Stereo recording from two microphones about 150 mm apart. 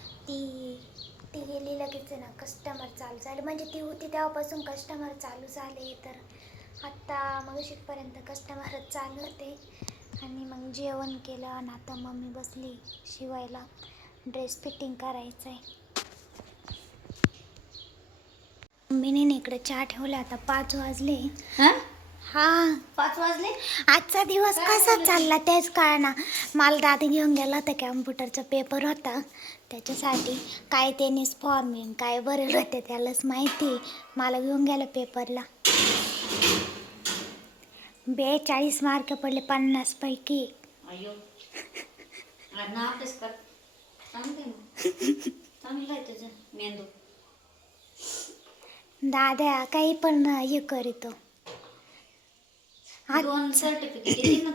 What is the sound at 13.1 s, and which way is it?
A woman's voice, 15° left (ahead or behind).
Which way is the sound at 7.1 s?
5° right (ahead or behind).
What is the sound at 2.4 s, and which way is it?
A woman's voice, 5° right (ahead or behind).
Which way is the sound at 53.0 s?
20° left (ahead or behind).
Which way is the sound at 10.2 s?
10° left (ahead or behind).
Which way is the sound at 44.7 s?
20° left (ahead or behind).